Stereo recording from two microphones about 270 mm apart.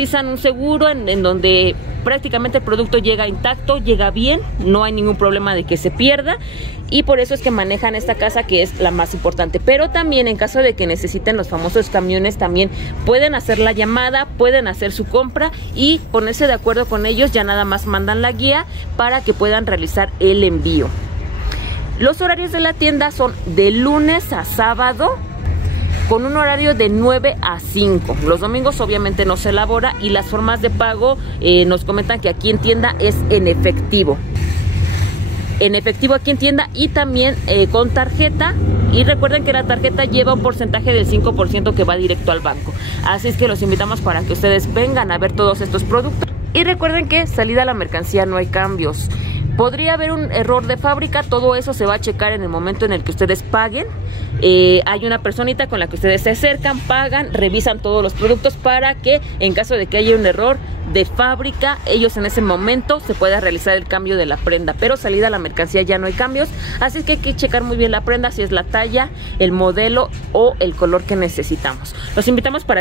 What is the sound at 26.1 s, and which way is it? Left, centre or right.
Speech, centre.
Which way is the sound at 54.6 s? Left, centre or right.
Centre.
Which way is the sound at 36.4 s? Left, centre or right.
Centre.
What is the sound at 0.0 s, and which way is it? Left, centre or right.
A woman's voice, centre.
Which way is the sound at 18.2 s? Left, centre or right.
Centre.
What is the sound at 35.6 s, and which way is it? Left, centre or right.
Speech, centre.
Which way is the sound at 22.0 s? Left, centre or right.
Centre.